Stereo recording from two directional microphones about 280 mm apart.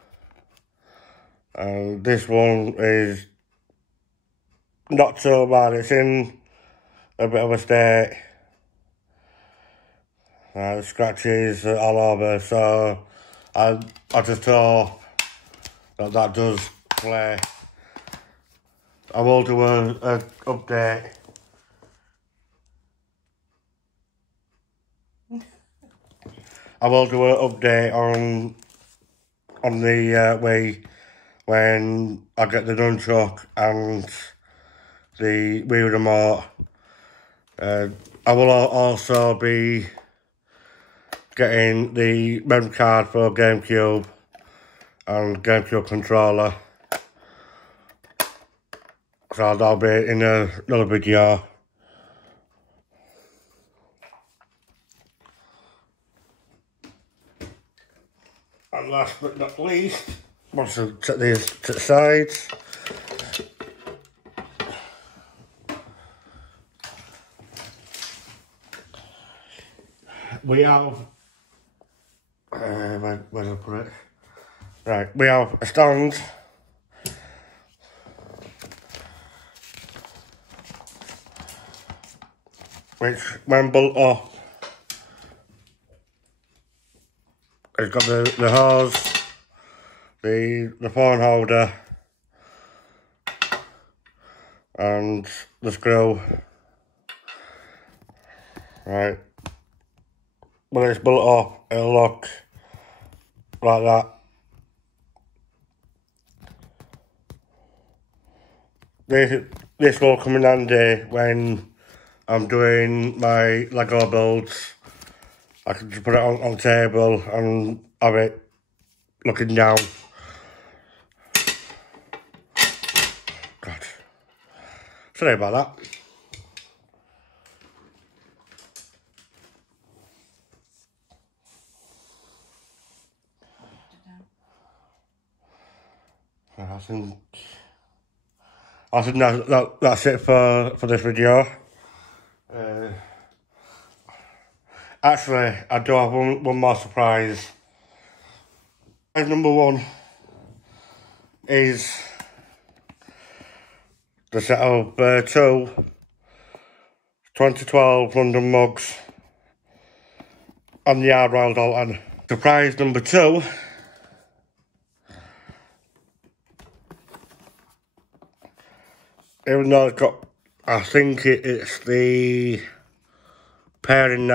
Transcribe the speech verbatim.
And this one is not so bad. It's in a bit of a state. Uh, the scratches all over, so I, I just hope that that does play. I will do an update. I will do an update on on the uh, Wii when I get the nunchuck and the Wii remote. Uh, I will also be getting the mem card for GameCube and GameCube controller. So that'll be in a, another video. And last but not least, once I take these to the sides, we have, uh, where, where did I put it? Right, we have a stand. Which, when built up, it's got the, the hose, the, the phone holder, and the screw. Right. When it's built up, it'll look like that. This, this will come in handy when I'm doing my Lego builds. I can just put it on, on the table and have it looking down. God. Sorry about that. I think I think that, that that's it for for this video. Uh, actually, I do have one one more surprise. And number one is the set of uh, two twenty twelve London mugs and the Hardware Dalton. Surprise number two even though it's got, I think it, it's the pairing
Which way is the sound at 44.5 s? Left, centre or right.
Centre.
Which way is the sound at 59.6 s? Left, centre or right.
Left.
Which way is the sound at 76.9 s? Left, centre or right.
Centre.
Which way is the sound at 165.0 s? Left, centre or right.
Centre.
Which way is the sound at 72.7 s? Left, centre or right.
Centre.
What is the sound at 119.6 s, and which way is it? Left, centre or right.
Speech, left.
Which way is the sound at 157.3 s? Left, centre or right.
Centre.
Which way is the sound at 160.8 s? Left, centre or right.
Centre.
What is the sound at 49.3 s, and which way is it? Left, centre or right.
Speech, centre.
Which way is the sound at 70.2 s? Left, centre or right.
Right.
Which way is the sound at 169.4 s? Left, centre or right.
Centre.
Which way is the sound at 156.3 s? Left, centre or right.
Centre.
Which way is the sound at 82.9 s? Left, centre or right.
Centre.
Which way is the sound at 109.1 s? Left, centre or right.
Centre.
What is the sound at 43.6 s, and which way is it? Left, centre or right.
Speech, centre.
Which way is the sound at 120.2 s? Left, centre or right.
Centre.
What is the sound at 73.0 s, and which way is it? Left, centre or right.
Speech, left.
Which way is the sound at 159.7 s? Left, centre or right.
Centre.